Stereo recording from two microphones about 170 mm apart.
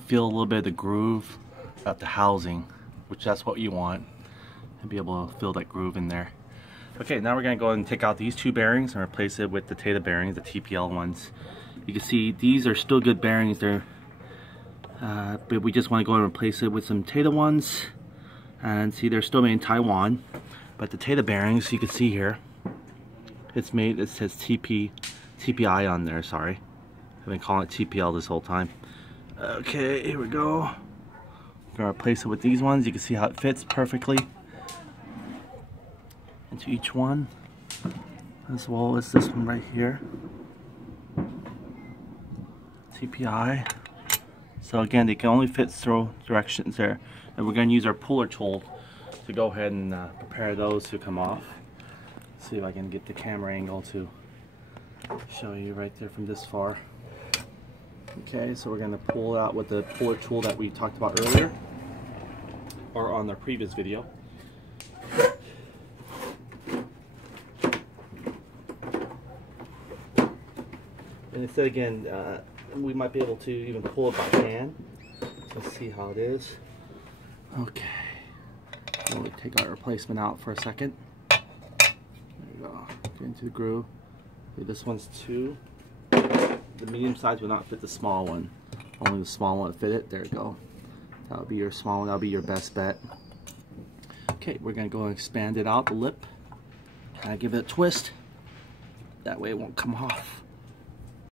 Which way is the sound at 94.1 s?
25° right (ahead or behind).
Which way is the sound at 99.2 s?
30° right (ahead or behind).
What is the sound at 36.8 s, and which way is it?
Speech, 15° left (ahead or behind).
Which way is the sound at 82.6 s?
25° right (ahead or behind).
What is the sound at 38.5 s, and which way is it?
Speech, 20° left (ahead or behind).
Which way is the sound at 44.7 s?
Centre (ahead or behind).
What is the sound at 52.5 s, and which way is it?
Speech, 20° right (ahead or behind).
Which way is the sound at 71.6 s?
40° right (ahead or behind).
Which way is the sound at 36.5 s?
Centre (ahead or behind).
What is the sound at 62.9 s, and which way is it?
Speech, 35° right (ahead or behind).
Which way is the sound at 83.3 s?
25° right (ahead or behind).